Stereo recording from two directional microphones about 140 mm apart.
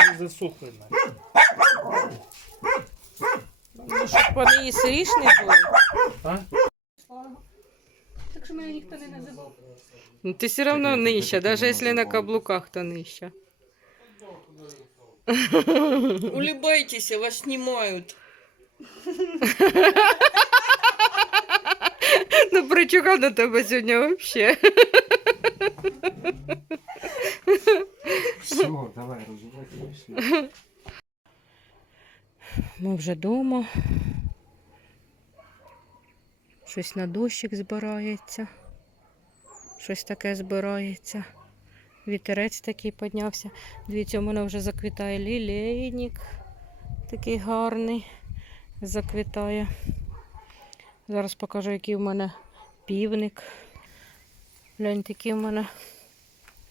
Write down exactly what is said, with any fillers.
засохли. Ну, щоб вони і сирішні були. А? Так що мене ніхто не називав. Ну, ти все одно нижча, навіть якщо на каблуках, то нижча. Улыбайтесь, вас снимают. Ну, причука на тебе сьогодні взагалі. Все, давай, розвивайся. Ми вже вдома. Щось на дощик збирається. Щось таке збирається. Вітерець такий піднявся. Дивіться, у мене вже заквітає лілейник. Такий гарний. Заквітає. Зараз покажу, який в мене півник. Гляньте, який в мене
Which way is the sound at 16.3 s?
75° left (ahead or behind).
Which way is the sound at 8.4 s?
10° left (ahead or behind).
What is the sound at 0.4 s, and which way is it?
Speech, 70° right (ahead or behind).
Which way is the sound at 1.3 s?
50° right (ahead or behind).